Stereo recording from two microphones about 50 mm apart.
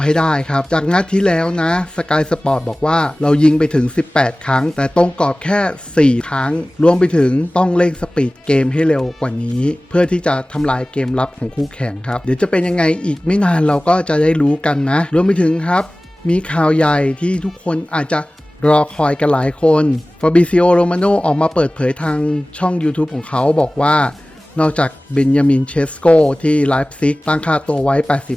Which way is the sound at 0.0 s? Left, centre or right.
Centre.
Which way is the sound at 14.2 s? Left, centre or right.
Left.